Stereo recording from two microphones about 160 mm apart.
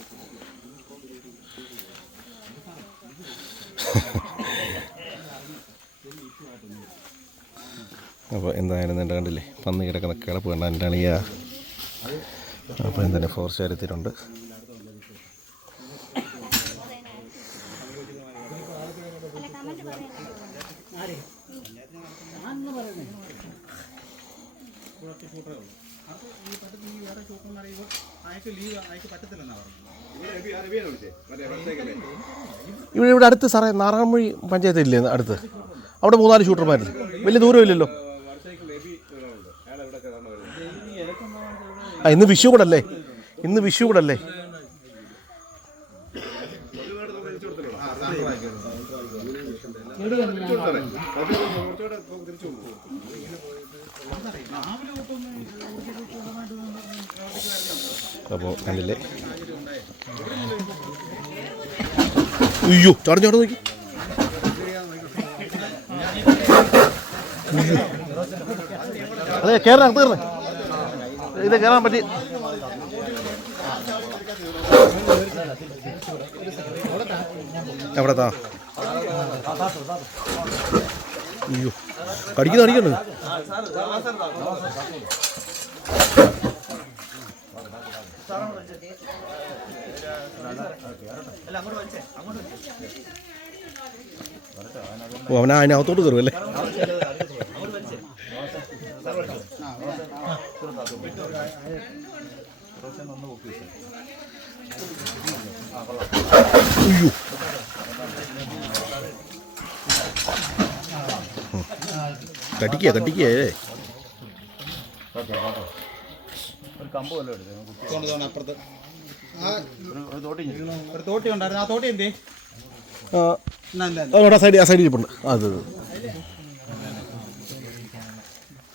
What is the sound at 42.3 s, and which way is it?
Speech, 30° right (ahead or behind).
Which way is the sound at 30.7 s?
90° right.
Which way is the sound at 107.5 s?
20° right (ahead or behind).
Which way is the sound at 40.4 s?
10° right (ahead or behind).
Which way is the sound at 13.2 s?
20° right (ahead or behind).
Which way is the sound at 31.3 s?
75° right (ahead or behind).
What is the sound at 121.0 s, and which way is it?
Speech, 30° right (ahead or behind).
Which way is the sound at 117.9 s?
80° right.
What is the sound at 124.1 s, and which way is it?
Speech, 40° left (ahead or behind).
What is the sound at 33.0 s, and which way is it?
A man's voice, centre (ahead or behind).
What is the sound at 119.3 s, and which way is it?
Speech, 90° right.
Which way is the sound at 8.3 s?
15° right (ahead or behind).